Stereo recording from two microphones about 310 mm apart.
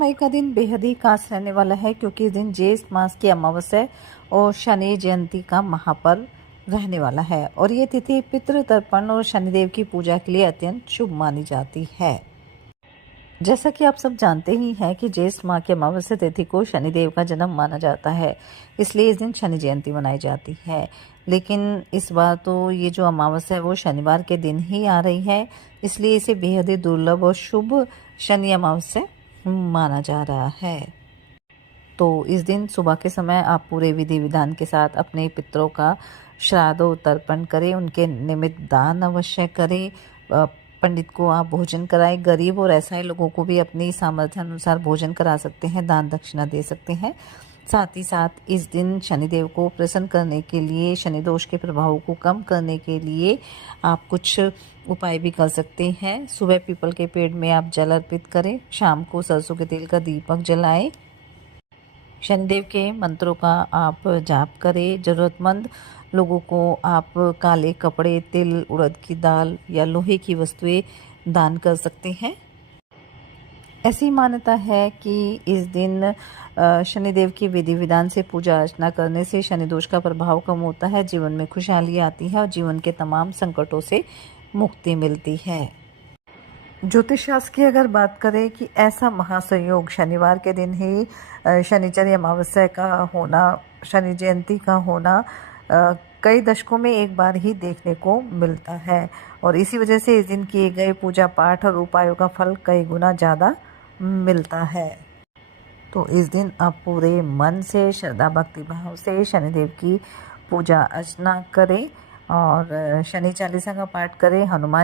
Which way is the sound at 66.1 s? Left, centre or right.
Right.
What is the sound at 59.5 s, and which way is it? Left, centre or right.
Speech, right.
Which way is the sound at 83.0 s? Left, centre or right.
Right.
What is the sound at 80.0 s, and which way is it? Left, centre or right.
Speech, right.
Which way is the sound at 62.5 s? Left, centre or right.
Centre.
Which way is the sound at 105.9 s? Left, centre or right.
Right.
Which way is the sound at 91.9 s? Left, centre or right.
Right.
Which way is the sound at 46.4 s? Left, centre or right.
Right.